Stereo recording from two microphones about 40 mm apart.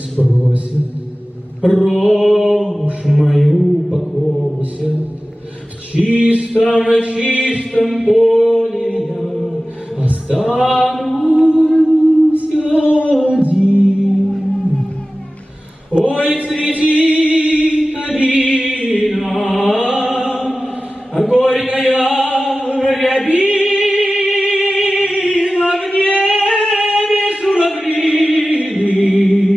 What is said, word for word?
спросят, рожь мою покосят, в чистом, чистом поле я останусь один. Ой, цвети, калина, а горькая рябина в небе журавлины.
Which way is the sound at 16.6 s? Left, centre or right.
Right.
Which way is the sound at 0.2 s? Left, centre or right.
Right.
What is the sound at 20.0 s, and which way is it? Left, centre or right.
Chant, centre.